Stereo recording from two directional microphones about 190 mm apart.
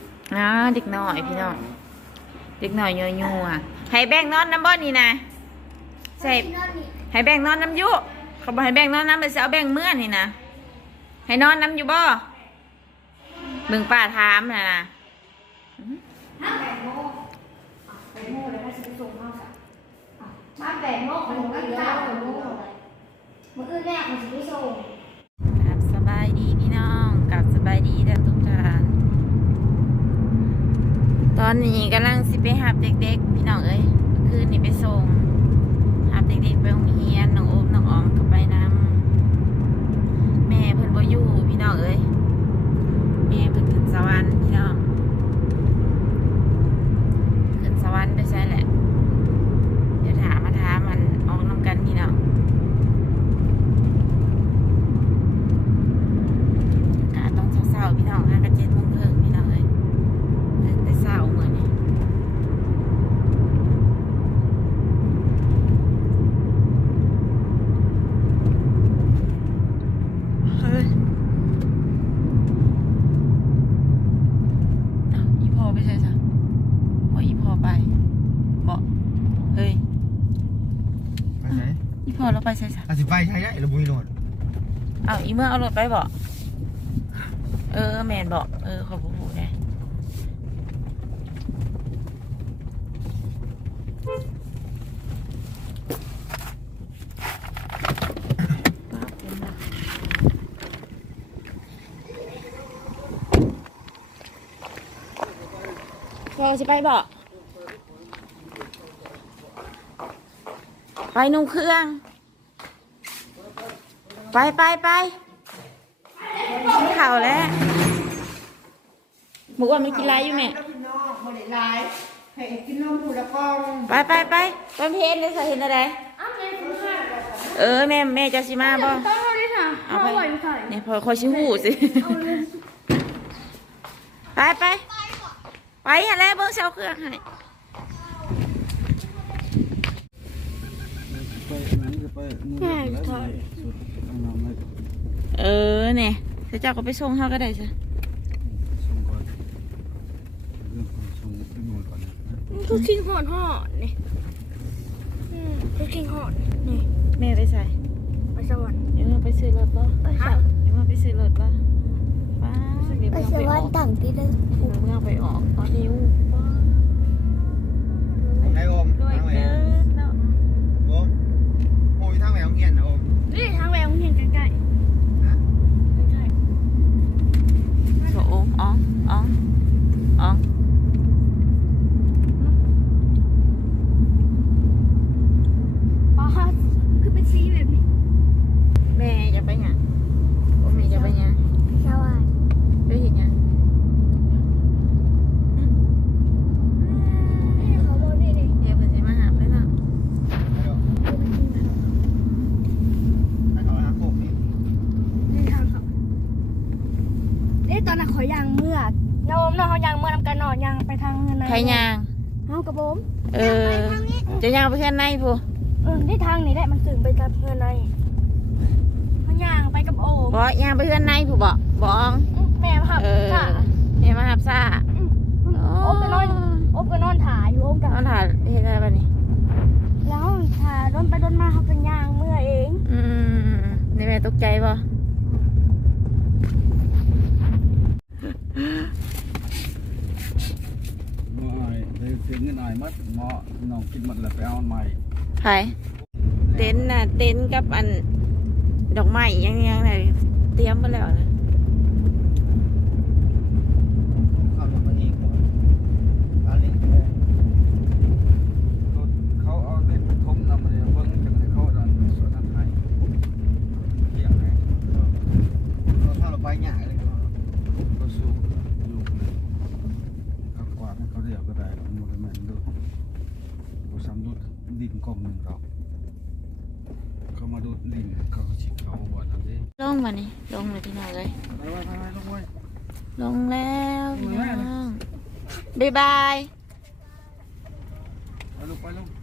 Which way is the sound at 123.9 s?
10° right (ahead or behind).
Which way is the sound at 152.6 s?
45° right (ahead or behind).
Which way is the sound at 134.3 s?
20° right (ahead or behind).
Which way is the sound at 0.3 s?
5° right (ahead or behind).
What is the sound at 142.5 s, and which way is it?
Speech, 35° right (ahead or behind).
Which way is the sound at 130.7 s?
20° right (ahead or behind).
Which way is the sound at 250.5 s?
25° right (ahead or behind).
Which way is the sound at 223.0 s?
Centre (ahead or behind).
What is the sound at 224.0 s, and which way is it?
Vehicle, centre (ahead or behind).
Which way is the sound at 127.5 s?
15° right (ahead or behind).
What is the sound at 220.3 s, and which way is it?
Speech, 15° right (ahead or behind).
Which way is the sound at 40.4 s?
10° right (ahead or behind).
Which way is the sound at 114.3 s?
15° right (ahead or behind).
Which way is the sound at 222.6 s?
15° right (ahead or behind).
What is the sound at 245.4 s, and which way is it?
Speech, 20° right (ahead or behind).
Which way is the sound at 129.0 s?
65° right (ahead or behind).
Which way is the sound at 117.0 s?
15° right (ahead or behind).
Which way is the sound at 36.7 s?
5° right (ahead or behind).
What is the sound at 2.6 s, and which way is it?
A woman's voice, centre (ahead or behind).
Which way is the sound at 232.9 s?
5° right (ahead or behind).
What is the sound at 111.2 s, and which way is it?
A woman's voice, 20° right (ahead or behind).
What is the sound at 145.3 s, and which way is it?
Speech, 30° right (ahead or behind).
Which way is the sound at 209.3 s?
10° left (ahead or behind).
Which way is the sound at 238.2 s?
10° left (ahead or behind).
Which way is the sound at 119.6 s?
35° right (ahead or behind).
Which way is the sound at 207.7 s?
55° right (ahead or behind).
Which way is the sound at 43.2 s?
Centre (ahead or behind).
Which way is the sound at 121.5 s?
60° right (ahead or behind).